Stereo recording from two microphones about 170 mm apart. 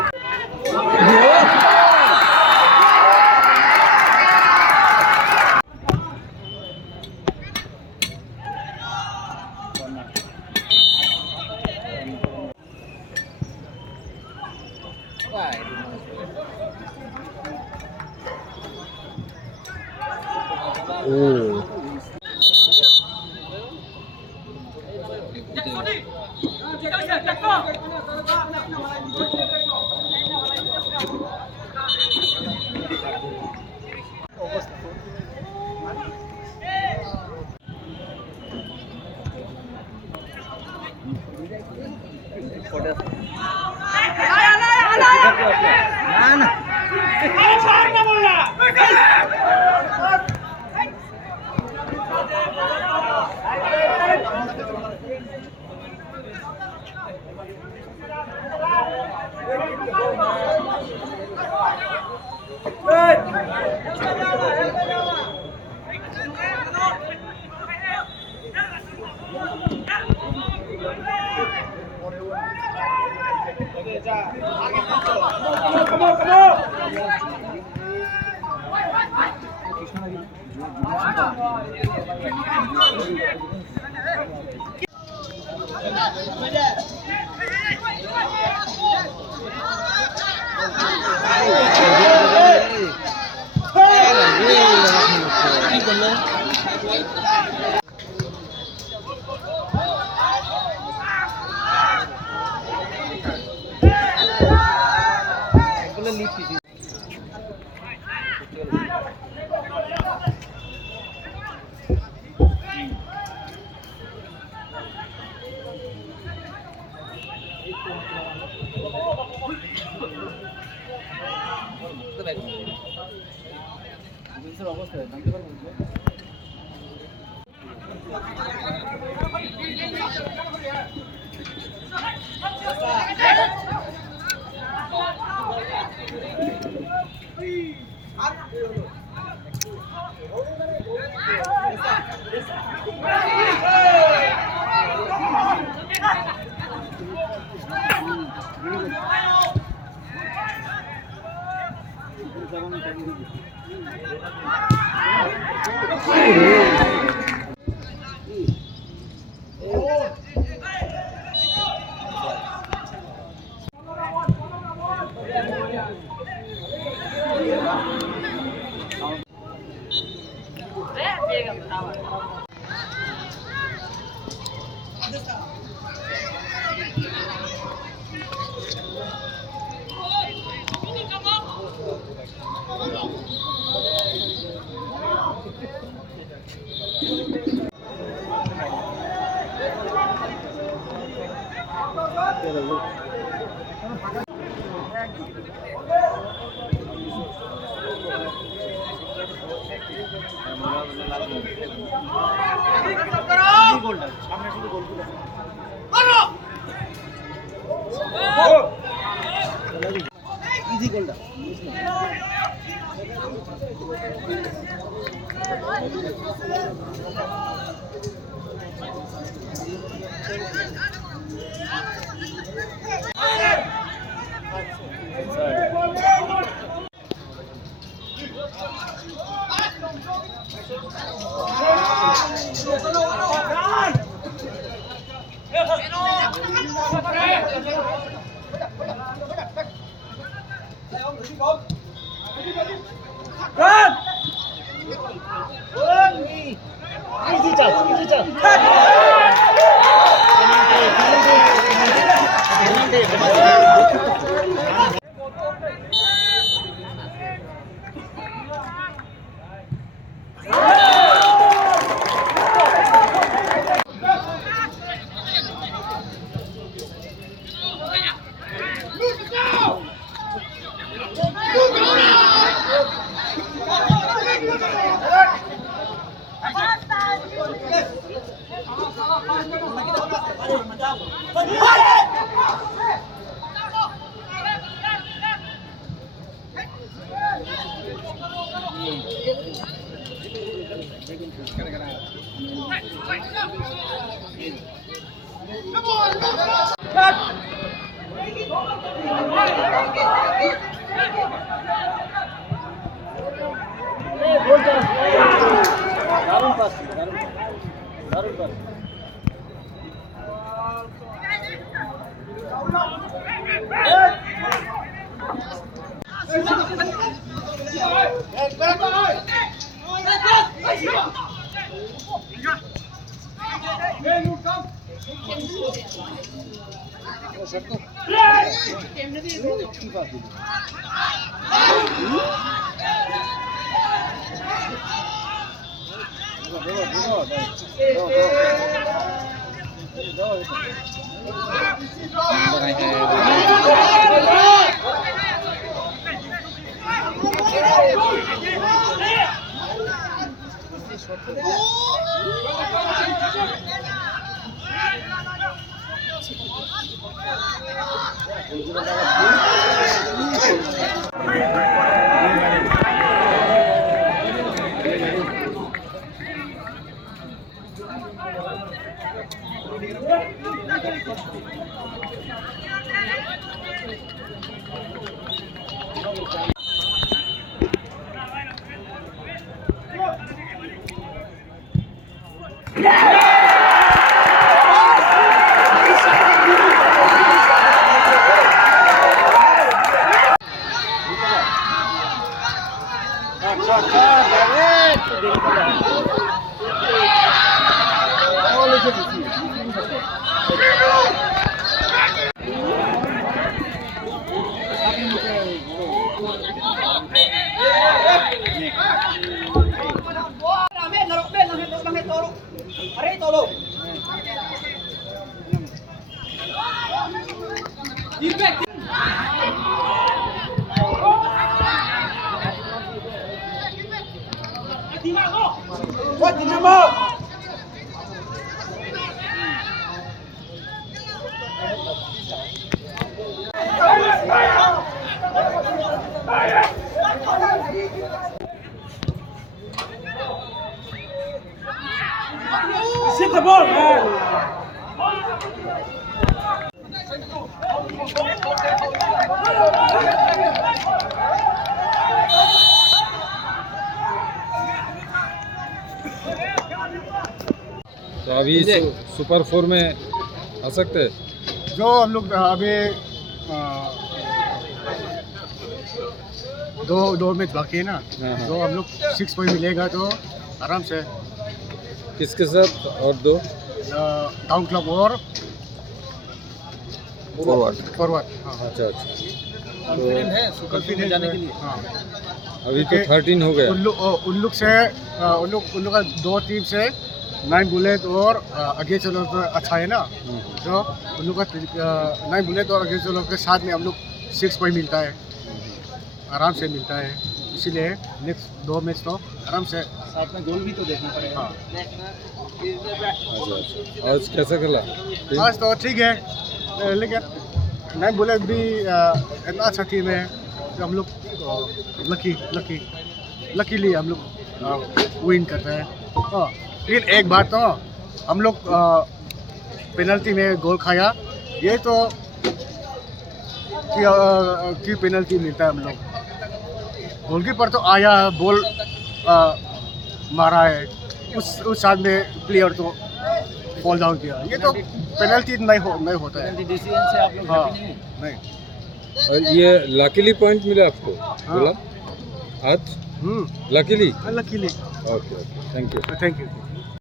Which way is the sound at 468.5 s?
10° right (ahead or behind).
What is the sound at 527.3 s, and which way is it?
Speech, centre (ahead or behind).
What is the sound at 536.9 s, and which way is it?
Speech, 65° right (ahead or behind).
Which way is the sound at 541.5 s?
5° right (ahead or behind).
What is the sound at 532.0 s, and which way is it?
Speech, centre (ahead or behind).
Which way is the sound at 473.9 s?
5° right (ahead or behind).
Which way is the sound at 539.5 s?
60° right (ahead or behind).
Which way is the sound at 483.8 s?
Centre (ahead or behind).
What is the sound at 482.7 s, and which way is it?
Speech, 75° right (ahead or behind).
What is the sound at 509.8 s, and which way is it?
Speech, centre (ahead or behind).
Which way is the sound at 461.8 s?
Centre (ahead or behind).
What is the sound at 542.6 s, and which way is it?
Speech, 70° right (ahead or behind).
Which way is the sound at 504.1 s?
65° right (ahead or behind).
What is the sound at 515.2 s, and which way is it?
Speech, 5° right (ahead or behind).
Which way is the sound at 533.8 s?
5° right (ahead or behind).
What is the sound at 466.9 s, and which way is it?
Speech, centre (ahead or behind).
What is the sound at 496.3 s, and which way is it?
Speech, 5° right (ahead or behind).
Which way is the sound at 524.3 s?
5° right (ahead or behind).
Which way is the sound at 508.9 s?
10° right (ahead or behind).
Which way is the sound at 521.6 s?
5° left (ahead or behind).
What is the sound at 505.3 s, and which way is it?
Speech, 10° right (ahead or behind).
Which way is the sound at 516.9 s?
Centre (ahead or behind).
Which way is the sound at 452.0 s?
30° left (ahead or behind).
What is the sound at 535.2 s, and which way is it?
Speech, 10° left (ahead or behind).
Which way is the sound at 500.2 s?
55° right (ahead or behind).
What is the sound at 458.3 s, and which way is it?
Speech, 65° right (ahead or behind).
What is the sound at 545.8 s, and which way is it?
Speech, 55° right (ahead or behind).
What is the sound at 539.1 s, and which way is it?
Speech, 45° right (ahead or behind).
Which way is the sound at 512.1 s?
Centre (ahead or behind).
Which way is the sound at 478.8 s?
65° right (ahead or behind).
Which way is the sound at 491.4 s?
5° right (ahead or behind).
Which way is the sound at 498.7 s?
5° right (ahead or behind).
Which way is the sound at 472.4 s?
80° right.